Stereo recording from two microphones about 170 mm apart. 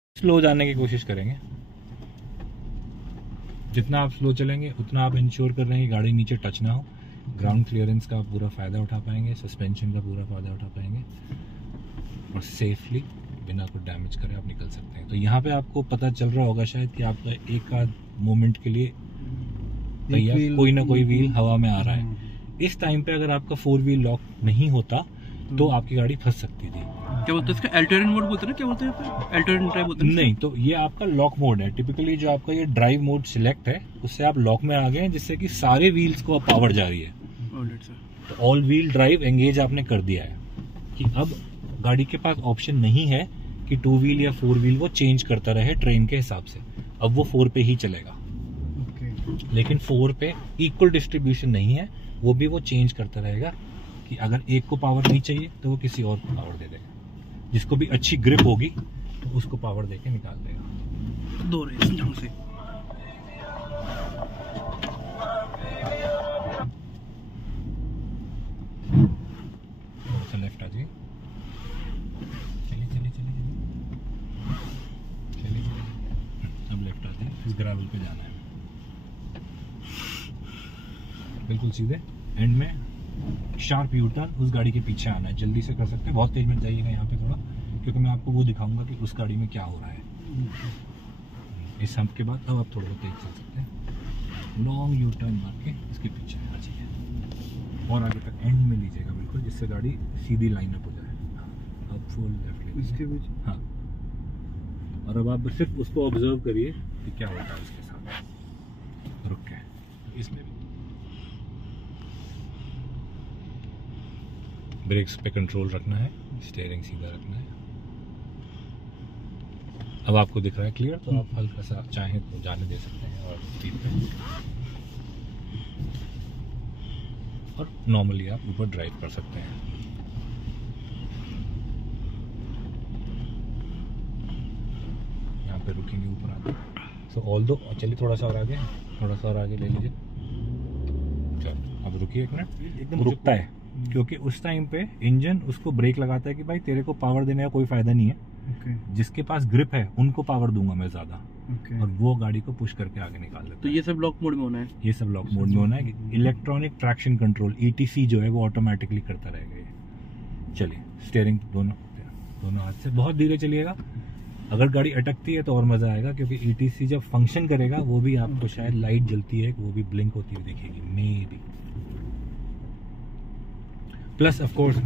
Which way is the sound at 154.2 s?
15° right (ahead or behind).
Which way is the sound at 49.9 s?
75° right (ahead or behind).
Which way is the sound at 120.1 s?
70° right (ahead or behind).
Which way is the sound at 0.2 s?
75° right (ahead or behind).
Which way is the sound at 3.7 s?
85° right.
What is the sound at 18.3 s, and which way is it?
A man's voice, 60° right (ahead or behind).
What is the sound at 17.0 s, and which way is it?
Speech, 45° right (ahead or behind).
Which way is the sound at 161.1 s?
50° right (ahead or behind).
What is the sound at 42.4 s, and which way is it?
Speech, 45° right (ahead or behind).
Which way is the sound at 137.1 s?
80° right.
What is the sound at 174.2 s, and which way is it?
Speech, 75° right (ahead or behind).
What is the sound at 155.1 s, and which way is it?
A man's voice, 45° right (ahead or behind).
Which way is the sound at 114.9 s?
75° right (ahead or behind).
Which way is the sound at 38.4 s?
80° right.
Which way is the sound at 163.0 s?
60° right (ahead or behind).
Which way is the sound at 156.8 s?
55° right (ahead or behind).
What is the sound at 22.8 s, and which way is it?
Speech, 50° right (ahead or behind).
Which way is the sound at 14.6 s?
80° right.